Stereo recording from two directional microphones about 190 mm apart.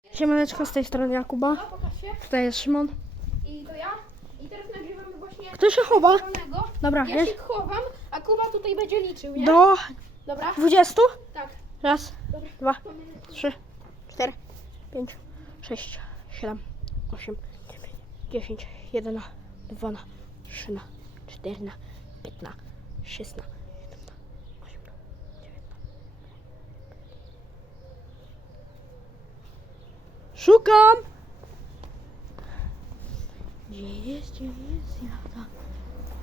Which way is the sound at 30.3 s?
5° left (ahead or behind).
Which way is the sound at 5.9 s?
20° right (ahead or behind).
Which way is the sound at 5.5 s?
5° right (ahead or behind).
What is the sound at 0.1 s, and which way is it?
Speech, 5° right (ahead or behind).